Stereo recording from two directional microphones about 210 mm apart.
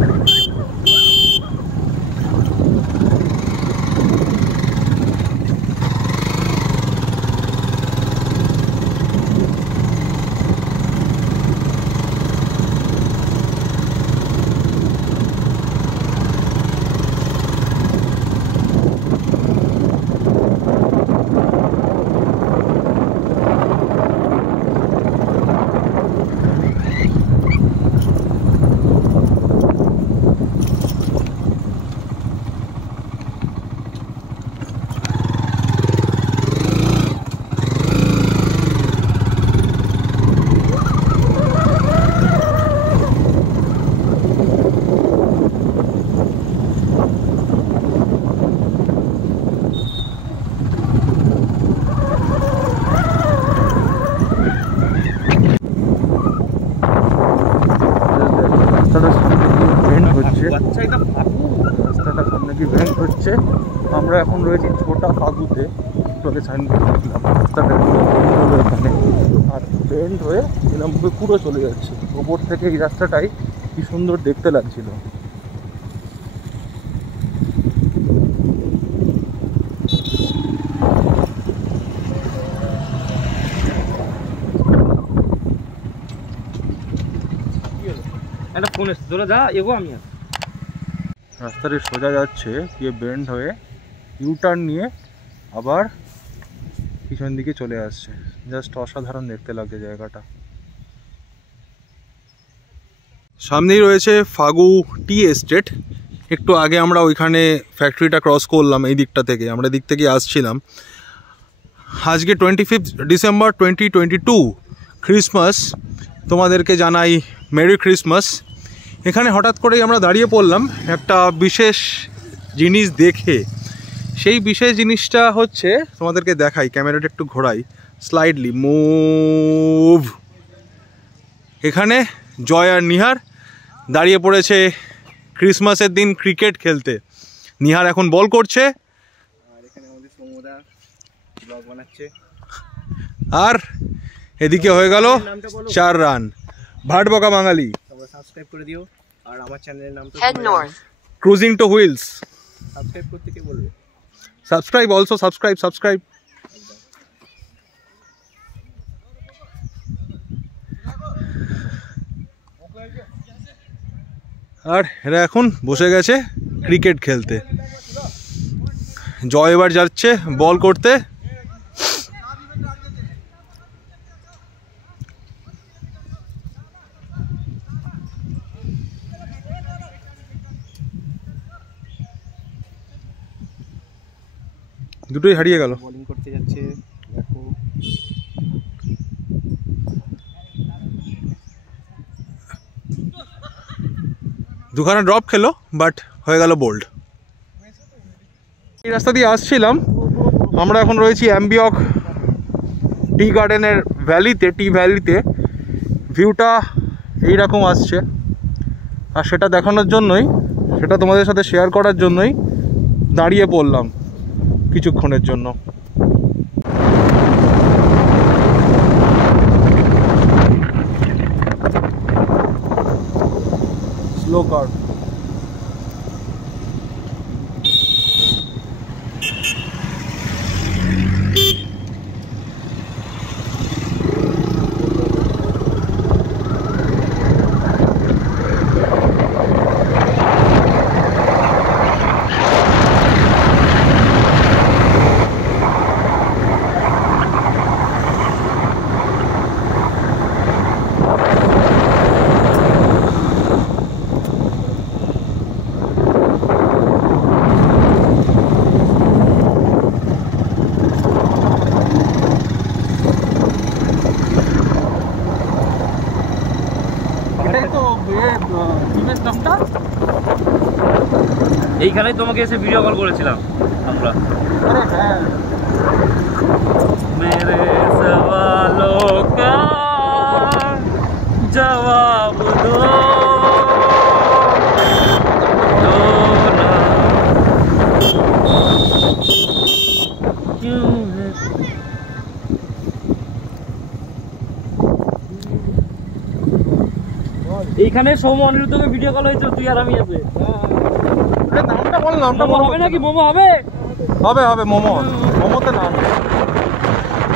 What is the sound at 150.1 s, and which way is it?
Speech, centre (ahead or behind).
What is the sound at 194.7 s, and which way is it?
Speech, centre (ahead or behind).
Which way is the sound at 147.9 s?
40° right (ahead or behind).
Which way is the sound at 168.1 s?
Centre (ahead or behind).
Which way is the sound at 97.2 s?
Centre (ahead or behind).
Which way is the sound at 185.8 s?
50° right (ahead or behind).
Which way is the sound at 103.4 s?
Centre (ahead or behind).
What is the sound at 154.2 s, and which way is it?
Speech, 15° right (ahead or behind).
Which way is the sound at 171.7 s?
Centre (ahead or behind).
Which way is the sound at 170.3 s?
5° right (ahead or behind).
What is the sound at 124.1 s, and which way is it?
Speech, 5° right (ahead or behind).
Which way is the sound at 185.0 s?
10° right (ahead or behind).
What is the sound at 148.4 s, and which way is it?
Speech, 55° right (ahead or behind).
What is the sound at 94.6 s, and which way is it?
Speech, centre (ahead or behind).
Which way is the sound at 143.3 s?
Centre (ahead or behind).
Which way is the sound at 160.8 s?
10° right (ahead or behind).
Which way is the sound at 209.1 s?
Centre (ahead or behind).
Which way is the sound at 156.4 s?
5° right (ahead or behind).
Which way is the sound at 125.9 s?
5° left (ahead or behind).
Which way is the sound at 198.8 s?
Centre (ahead or behind).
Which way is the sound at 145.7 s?
Centre (ahead or behind).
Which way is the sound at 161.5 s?
Centre (ahead or behind).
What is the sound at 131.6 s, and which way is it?
Speech, centre (ahead or behind).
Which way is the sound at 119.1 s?
10° left (ahead or behind).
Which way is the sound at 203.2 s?
Centre (ahead or behind).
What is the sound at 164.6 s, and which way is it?
Speech, 5° right (ahead or behind).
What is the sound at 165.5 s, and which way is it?
Speech, centre (ahead or behind).